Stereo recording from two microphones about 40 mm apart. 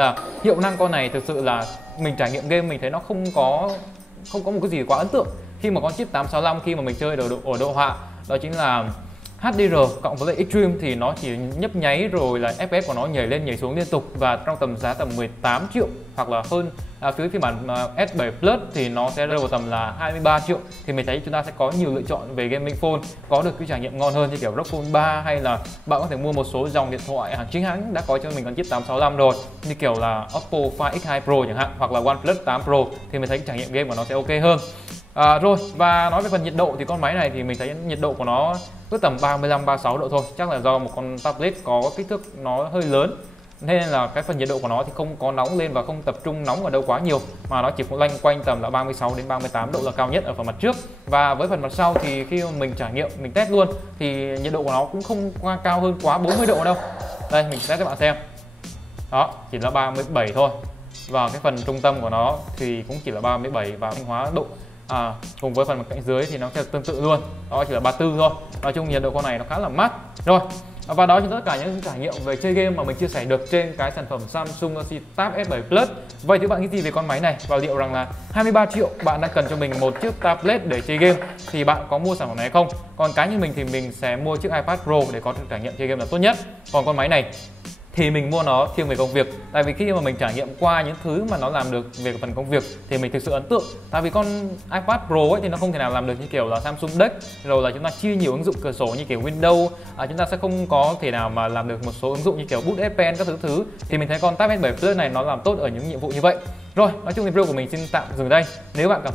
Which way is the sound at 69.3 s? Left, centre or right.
Centre.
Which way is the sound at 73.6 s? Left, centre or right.
Left.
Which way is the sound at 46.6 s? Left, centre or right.
Left.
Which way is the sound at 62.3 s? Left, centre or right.
Centre.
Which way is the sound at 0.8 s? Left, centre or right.
Left.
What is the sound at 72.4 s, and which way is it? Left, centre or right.
Speech, left.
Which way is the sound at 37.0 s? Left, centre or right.
Left.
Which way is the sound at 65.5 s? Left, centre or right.
Centre.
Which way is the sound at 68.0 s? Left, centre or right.
Left.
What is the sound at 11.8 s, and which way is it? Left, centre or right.
Speech, centre.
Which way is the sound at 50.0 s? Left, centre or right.
Left.